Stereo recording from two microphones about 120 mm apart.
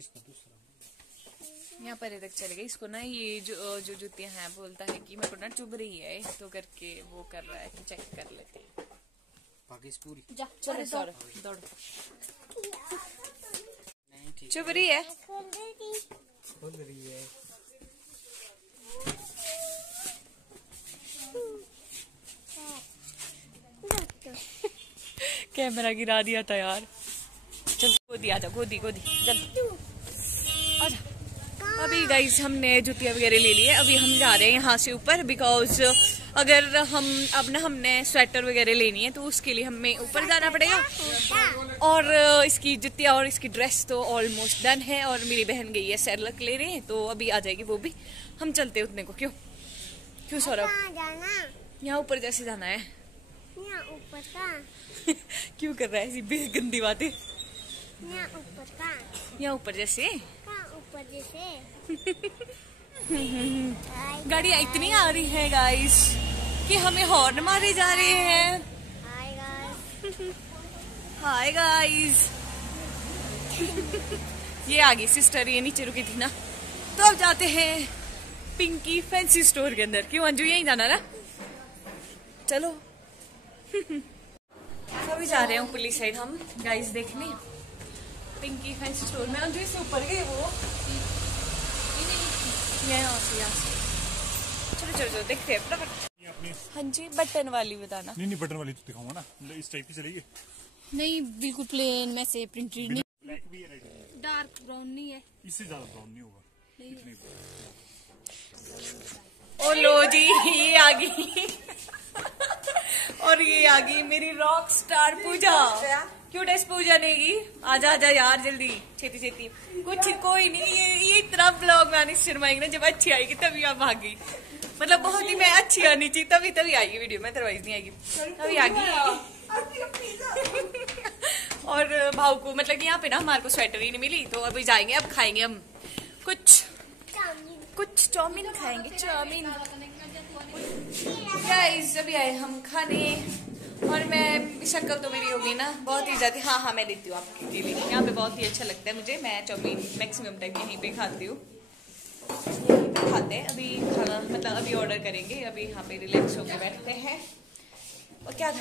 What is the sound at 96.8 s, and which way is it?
Speech, 5° right (ahead or behind).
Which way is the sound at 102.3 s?
55° right (ahead or behind).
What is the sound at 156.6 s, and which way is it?
A woman's voice, 30° left (ahead or behind).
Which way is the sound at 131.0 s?
Centre (ahead or behind).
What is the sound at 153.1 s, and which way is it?
A woman's voice, 5° left (ahead or behind).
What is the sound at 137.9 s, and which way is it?
A woman's voice, 15° right (ahead or behind).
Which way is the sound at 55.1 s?
Centre (ahead or behind).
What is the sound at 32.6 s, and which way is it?
A man's voice, 10° left (ahead or behind).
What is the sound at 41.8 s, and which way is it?
A man's voice, centre (ahead or behind).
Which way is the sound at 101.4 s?
65° right (ahead or behind).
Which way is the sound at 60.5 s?
35° left (ahead or behind).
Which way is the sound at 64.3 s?
10° right (ahead or behind).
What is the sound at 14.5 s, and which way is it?
A woman's voice, centre (ahead or behind).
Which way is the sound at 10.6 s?
40° right (ahead or behind).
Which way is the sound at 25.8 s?
5° left (ahead or behind).